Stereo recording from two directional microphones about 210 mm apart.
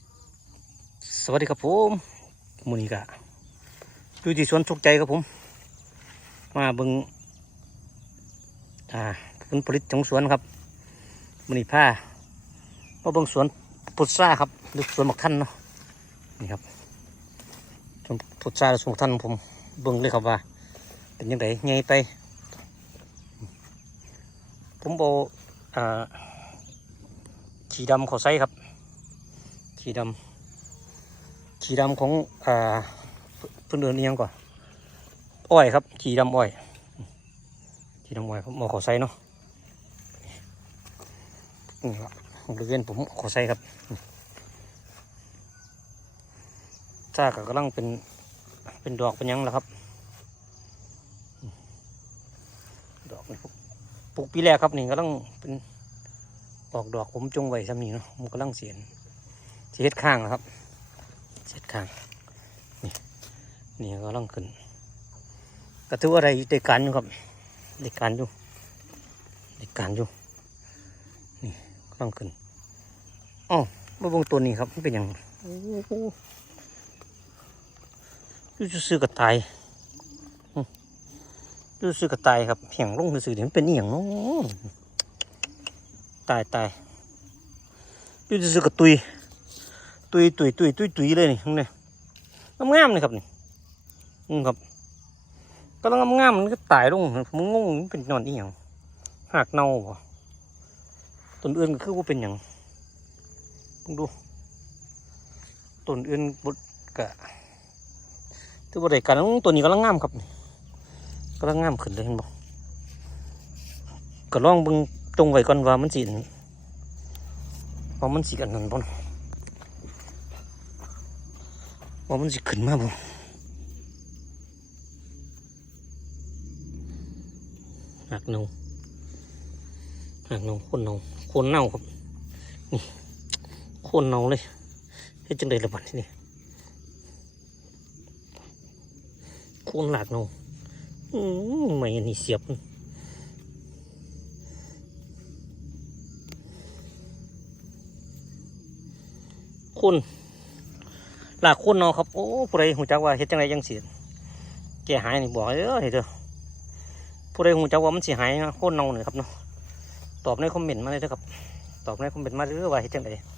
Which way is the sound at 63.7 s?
5° left (ahead or behind).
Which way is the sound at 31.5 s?
20° left (ahead or behind).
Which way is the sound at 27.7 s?
5° left (ahead or behind).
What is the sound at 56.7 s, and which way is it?
Speech, 5° left (ahead or behind).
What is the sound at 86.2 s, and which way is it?
Speech, 5° left (ahead or behind).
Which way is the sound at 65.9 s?
10° left (ahead or behind).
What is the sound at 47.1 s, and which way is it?
Speech, 10° left (ahead or behind).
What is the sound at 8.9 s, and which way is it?
Speech, 5° left (ahead or behind).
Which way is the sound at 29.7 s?
5° left (ahead or behind).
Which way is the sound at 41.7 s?
15° left (ahead or behind).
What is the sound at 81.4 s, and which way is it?
Speech, centre (ahead or behind).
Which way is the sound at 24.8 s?
10° left (ahead or behind).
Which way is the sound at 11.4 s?
5° left (ahead or behind).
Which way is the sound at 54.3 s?
5° left (ahead or behind).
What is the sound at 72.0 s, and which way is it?
Speech, 10° left (ahead or behind).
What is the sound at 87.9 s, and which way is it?
Speech, 5° left (ahead or behind).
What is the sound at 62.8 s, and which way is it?
Vehicle, 15° left (ahead or behind).